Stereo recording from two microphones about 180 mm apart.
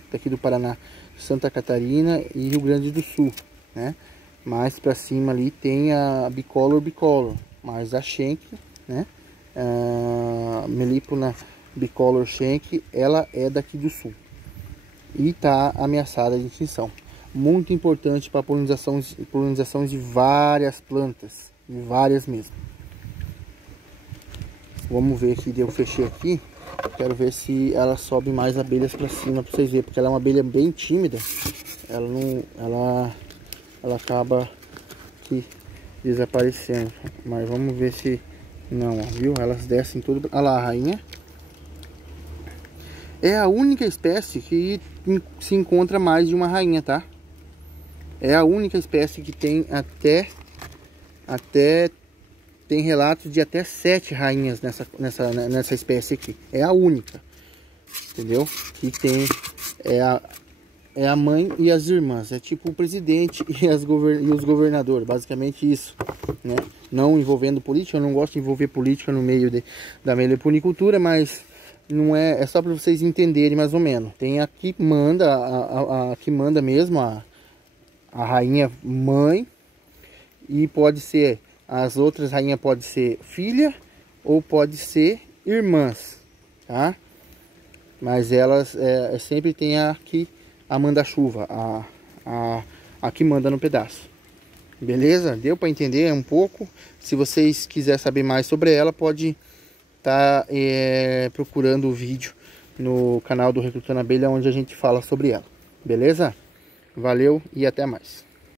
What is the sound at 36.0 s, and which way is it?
Speech, 10° right (ahead or behind).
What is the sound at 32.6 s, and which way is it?
Speech, 30° right (ahead or behind).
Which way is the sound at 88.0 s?
20° right (ahead or behind).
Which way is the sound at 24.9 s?
20° right (ahead or behind).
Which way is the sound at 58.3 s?
25° right (ahead or behind).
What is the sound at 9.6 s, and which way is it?
Speech, 15° right (ahead or behind).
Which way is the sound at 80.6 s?
20° right (ahead or behind).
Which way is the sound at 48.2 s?
10° right (ahead or behind).